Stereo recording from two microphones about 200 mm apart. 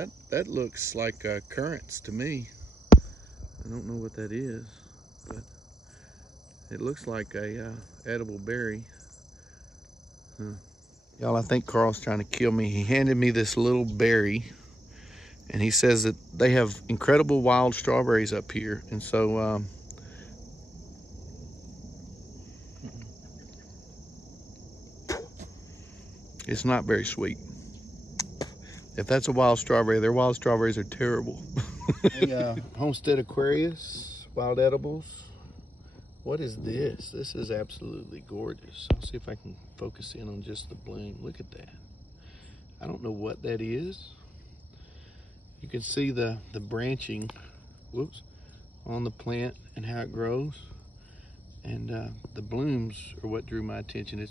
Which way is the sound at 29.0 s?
5° left (ahead or behind).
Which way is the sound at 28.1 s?
15° left (ahead or behind).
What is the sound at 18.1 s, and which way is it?
Speech, centre (ahead or behind).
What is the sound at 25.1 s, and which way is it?
Cricket, 15° left (ahead or behind).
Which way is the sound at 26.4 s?
5° left (ahead or behind).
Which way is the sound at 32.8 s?
15° left (ahead or behind).